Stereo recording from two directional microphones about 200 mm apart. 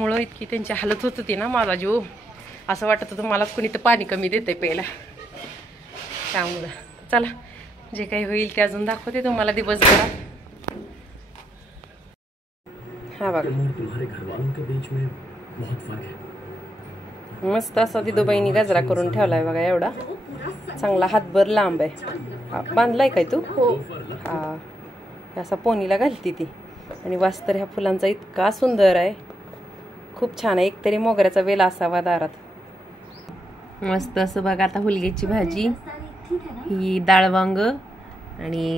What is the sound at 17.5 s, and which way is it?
A woman's voice, centre (ahead or behind).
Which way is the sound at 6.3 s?
5° left (ahead or behind).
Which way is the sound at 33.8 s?
Centre (ahead or behind).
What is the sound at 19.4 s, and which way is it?
A woman's voice, centre (ahead or behind).